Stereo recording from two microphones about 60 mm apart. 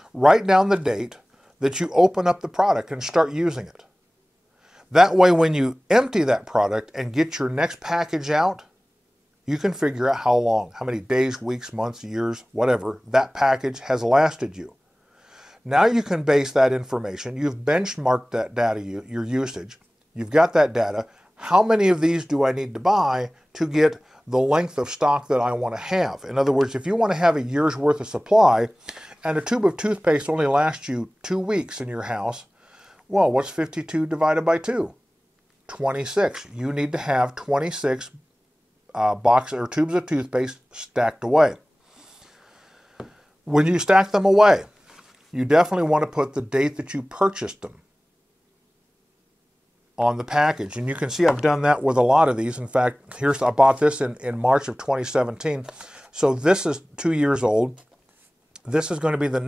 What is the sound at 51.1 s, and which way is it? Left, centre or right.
Speech, centre.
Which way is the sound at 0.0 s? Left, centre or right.
Centre.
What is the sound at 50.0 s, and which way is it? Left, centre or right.
Speech, centre.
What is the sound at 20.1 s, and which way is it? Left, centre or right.
Speech, centre.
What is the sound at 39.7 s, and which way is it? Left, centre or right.
Speech, centre.